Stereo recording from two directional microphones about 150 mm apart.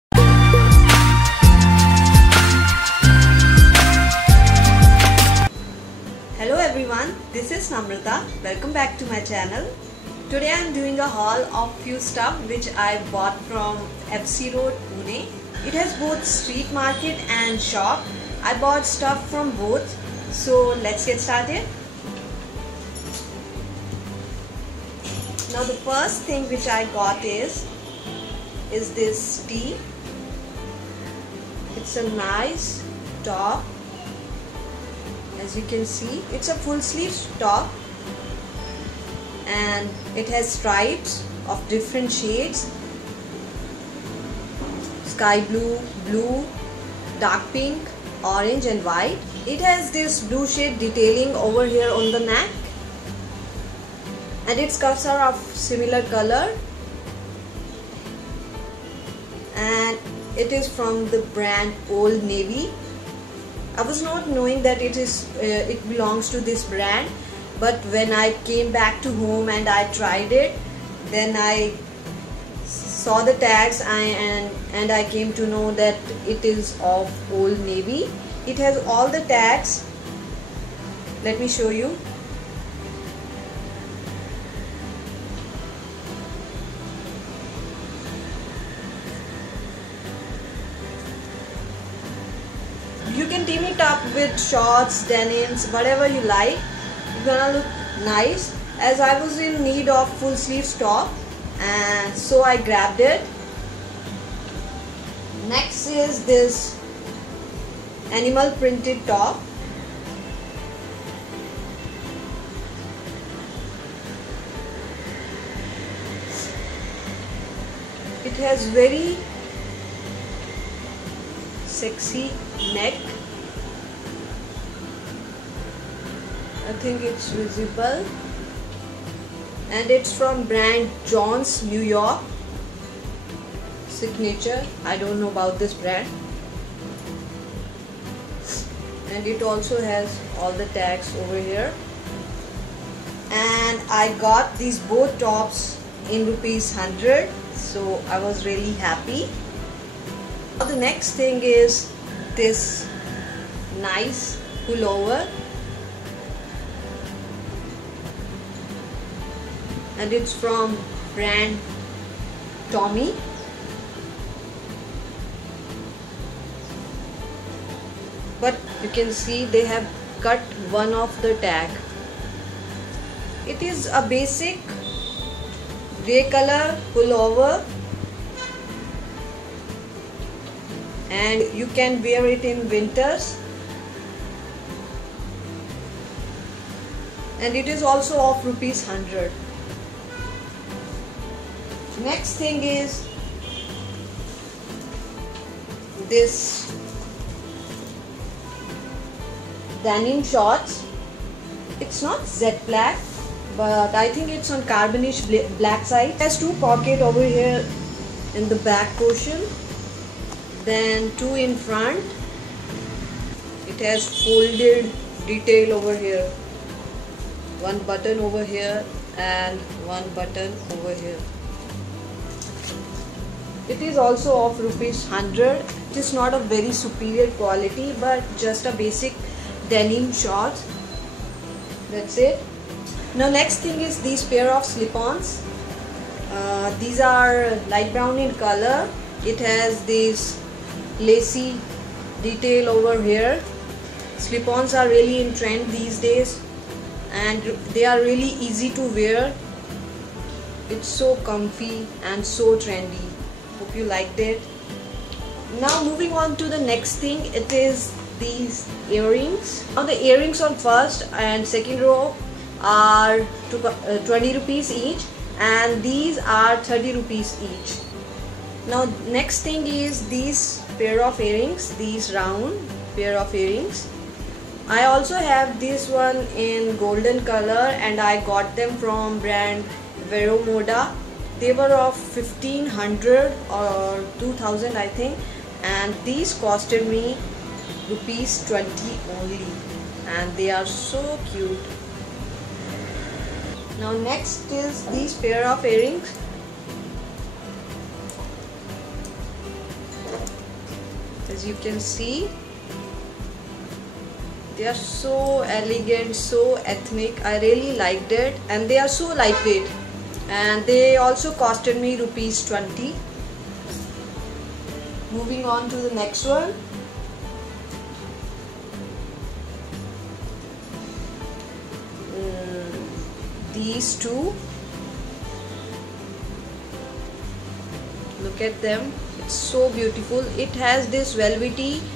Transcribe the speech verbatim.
Hello everyone, this is Namrata. Welcome back to my channel. Today I am doing a haul of few stuff which I bought from F C Road, Pune. It has both street market and shop. I bought stuff from both. So let's get started. Now the first thing which I got is is this tee. It's a nice top. As you can see, it's a full sleeve top and it has stripes of different shades: sky blue, blue, dark pink, orange and white. It has this blue shade detailing over here on the neck, and its cuffs are of similar color, and it is from the brand Old Navy. I was not knowing that it is uh, it belongs to this brand, but when I came back to home and I tried it, then I saw the tags I, and and I came to know that it is of Old Navy. It has all the tags. Let me show you. You can team it up with shorts, denims, whatever you like. It's gonna look nice. As I was in need of full sleeves top, and so I grabbed it. Next is this animal printed top. It has very sexy neck. I think it's visible, and it's from brand John's New York Signature. I don't know about this brand. And it also has all the tags over here. And I got these both tops in rupees one hundred, so I was really happy. The next thing is this nice pullover, and it's from brand Tommy. But you can see they have cut one of the tag. It is a basic grey color pullover and you can wear it in winters, and it is also of rupees one hundred. Next thing is this denim shorts. It's not jet black, but I think it's on carbonish black side. It has two pockets over here in the back portion, then two in front. It has folded detail over here, one button over here and one button over here. It is also of rupees one hundred. It is not a very superior quality, but just a basic denim shorts. That's it. Now next thing is these pair of slip-ons. Uh, these are light brown in color. It has this lacy detail over here. Slip-ons are really in trend these days, and they are really easy to wear. It's so comfy and so trendy. Hope you liked it. Now moving on to the next thing, it is these earrings. Now the earrings on first and second row are twenty rupees each, and these are thirty rupees each. Now next thing is these pair of earrings, these round pair of earrings. I also have this one in golden color, and I got them from brand Vero Moda. They were of fifteen hundred or two thousand I think, and these costed me rupees twenty only, and they are so cute. Now next is these pair of earrings. As you can see, they are so elegant, so ethnic. I really liked it, and they are so lightweight, and they also costed me rupees twenty. Moving on to the next one. These two, look at them, it's so beautiful. It has this velvety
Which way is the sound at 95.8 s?
15° left (ahead or behind).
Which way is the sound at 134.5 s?
20° left (ahead or behind).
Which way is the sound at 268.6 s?
5° left (ahead or behind).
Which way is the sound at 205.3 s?
10° right (ahead or behind).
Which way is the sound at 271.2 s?
10° left (ahead or behind).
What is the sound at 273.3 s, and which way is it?
A woman's voice, 5° left (ahead or behind).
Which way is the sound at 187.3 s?
5° left (ahead or behind).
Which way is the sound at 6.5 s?
10° left (ahead or behind).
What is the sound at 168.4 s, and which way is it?
A woman's voice, 5° left (ahead or behind).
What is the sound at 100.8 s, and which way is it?
A woman's voice, 20° left (ahead or behind).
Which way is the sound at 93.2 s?
10° left (ahead or behind).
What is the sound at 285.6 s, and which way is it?
A woman's voice, 5° left (ahead or behind).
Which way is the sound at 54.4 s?
15° left (ahead or behind).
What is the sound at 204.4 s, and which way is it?
Speech, 5° left (ahead or behind).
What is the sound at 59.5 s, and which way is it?
A woman's voice, 15° left (ahead or behind).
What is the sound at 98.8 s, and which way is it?
A woman's voice, 15° left (ahead or behind).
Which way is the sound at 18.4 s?
10° left (ahead or behind).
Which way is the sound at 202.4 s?
Centre (ahead or behind).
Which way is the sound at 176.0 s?
5° left (ahead or behind).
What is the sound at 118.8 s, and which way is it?
Speech, 10° left (ahead or behind).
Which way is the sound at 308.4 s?
Centre (ahead or behind).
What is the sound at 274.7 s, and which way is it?
A woman's voice, 5° left (ahead or behind).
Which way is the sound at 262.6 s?
5° left (ahead or behind).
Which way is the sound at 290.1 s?
10° left (ahead or behind).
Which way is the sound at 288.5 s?
5° left (ahead or behind).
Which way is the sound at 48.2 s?
20° left (ahead or behind).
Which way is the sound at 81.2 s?
15° left (ahead or behind).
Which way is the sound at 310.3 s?
Centre (ahead or behind).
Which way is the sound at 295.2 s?
5° left (ahead or behind).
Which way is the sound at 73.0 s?
15° left (ahead or behind).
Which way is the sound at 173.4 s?
5° left (ahead or behind).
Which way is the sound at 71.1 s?
15° left (ahead or behind).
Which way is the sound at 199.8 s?
Centre (ahead or behind).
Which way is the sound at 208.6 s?
15° left (ahead or behind).